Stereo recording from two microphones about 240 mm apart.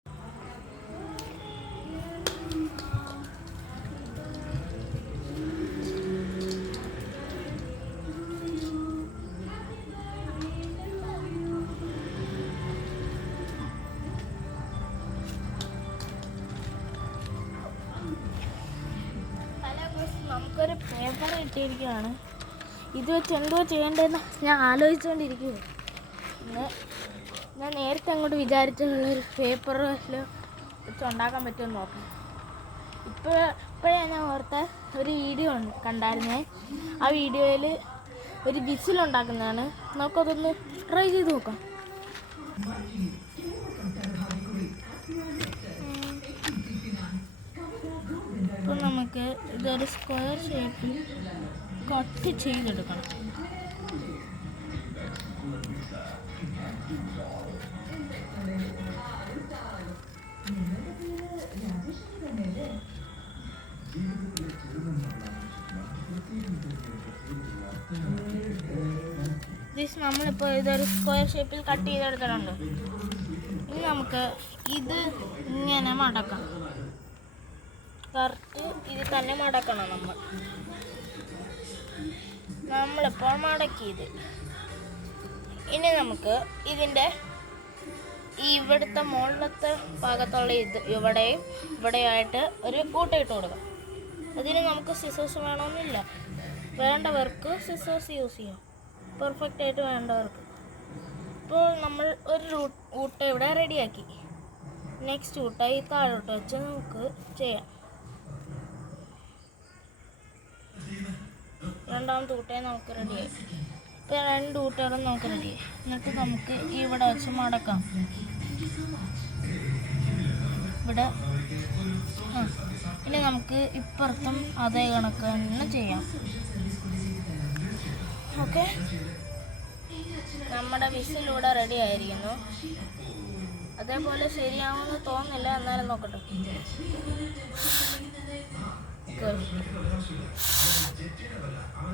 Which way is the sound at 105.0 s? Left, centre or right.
Right.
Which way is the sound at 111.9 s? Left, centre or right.
Right.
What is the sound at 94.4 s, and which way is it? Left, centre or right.
Speech, right.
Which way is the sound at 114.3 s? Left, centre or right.
Right.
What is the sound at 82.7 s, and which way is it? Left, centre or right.
Music, right.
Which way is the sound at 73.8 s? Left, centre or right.
Right.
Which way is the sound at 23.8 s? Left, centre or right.
Centre.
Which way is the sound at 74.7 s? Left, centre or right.
Right.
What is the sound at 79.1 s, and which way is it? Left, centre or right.
Speech, right.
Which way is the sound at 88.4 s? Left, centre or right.
Right.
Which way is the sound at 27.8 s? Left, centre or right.
Centre.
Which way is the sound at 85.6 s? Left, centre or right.
Right.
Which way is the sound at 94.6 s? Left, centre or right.
Right.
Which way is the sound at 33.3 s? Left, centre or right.
Centre.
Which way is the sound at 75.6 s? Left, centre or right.
Right.